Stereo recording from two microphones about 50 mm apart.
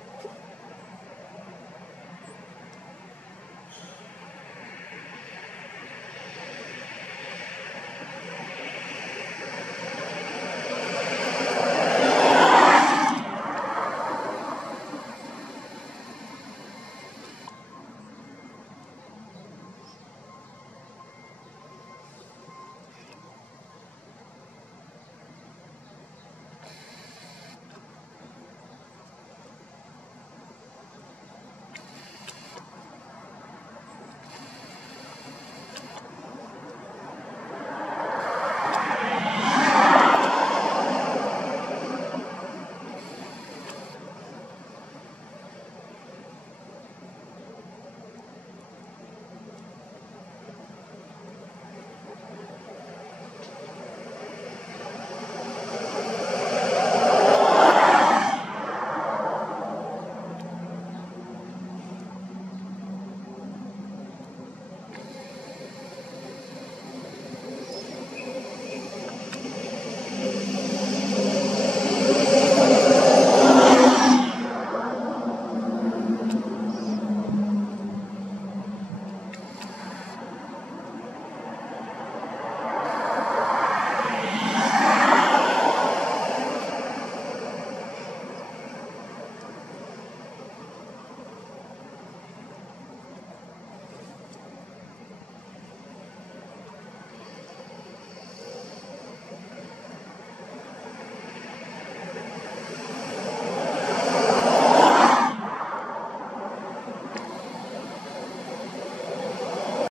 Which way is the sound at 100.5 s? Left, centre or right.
Left.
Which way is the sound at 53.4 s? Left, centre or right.
Left.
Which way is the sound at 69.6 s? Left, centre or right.
Centre.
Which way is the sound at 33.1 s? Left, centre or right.
Left.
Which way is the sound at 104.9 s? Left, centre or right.
Centre.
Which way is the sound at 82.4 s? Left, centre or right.
Centre.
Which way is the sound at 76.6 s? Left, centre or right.
Centre.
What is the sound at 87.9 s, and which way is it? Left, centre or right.
Vehicle, centre.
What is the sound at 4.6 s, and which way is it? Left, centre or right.
Vehicle, left.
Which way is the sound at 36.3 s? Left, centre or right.
Left.